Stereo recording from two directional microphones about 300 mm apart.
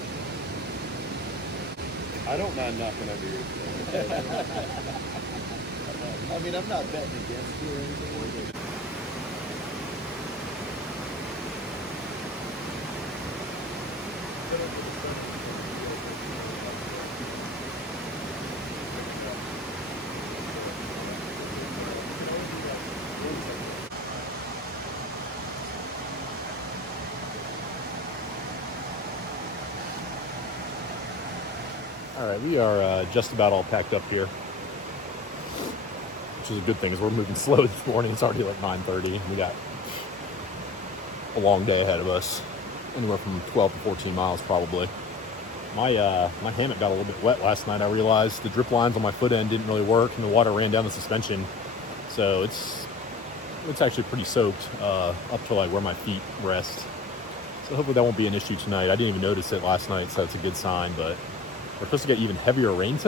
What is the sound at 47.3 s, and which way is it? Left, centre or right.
Speech, centre.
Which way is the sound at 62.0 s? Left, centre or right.
Centre.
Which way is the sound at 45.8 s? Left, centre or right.
Centre.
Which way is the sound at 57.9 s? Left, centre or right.
Centre.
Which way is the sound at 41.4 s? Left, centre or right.
Centre.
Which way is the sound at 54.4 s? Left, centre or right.
Centre.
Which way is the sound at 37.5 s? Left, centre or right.
Centre.